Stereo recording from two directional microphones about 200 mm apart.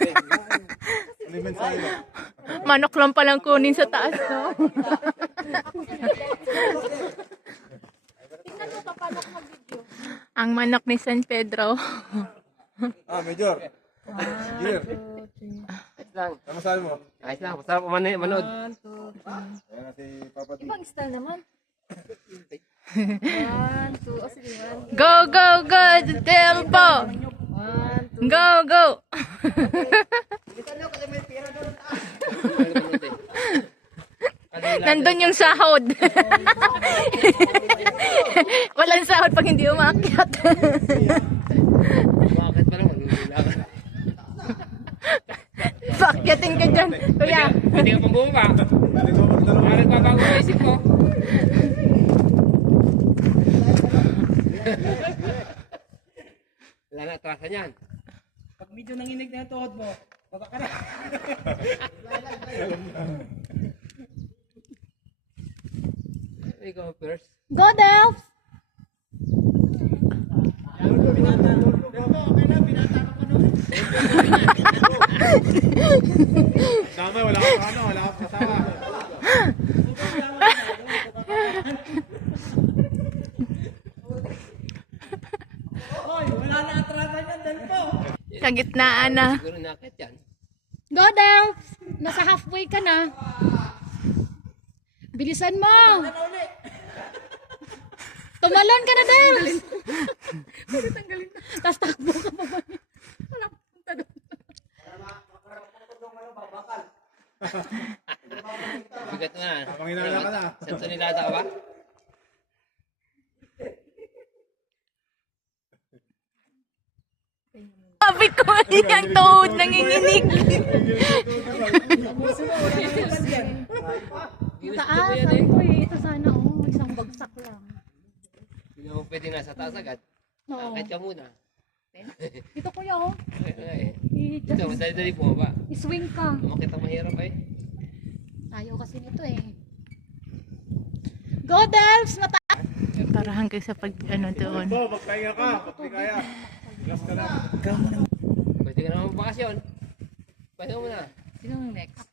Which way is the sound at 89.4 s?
60° left (ahead or behind).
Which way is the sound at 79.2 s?
15° left (ahead or behind).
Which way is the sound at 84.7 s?
5° left (ahead or behind).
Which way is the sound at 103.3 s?
55° left (ahead or behind).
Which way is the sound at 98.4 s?
55° left (ahead or behind).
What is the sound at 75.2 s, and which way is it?
Speech, 20° left (ahead or behind).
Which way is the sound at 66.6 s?
60° left (ahead or behind).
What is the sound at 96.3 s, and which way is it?
Chuckle, 75° left (ahead or behind).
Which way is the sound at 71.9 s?
70° left (ahead or behind).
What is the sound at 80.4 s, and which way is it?
Chuckle, 5° left (ahead or behind).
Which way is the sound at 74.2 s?
5° left (ahead or behind).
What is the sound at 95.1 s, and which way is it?
A woman's voice, 50° left (ahead or behind).